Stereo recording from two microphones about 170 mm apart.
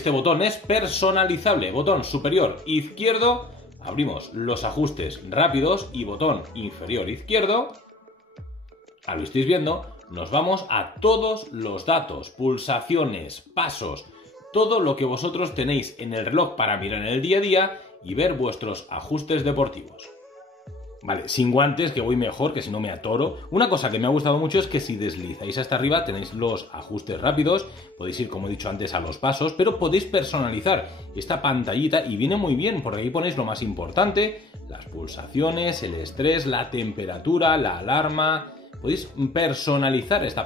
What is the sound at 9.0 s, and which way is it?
Speech, 35° left (ahead or behind).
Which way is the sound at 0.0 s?
35° left (ahead or behind).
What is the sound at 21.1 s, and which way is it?
Speech, 30° left (ahead or behind).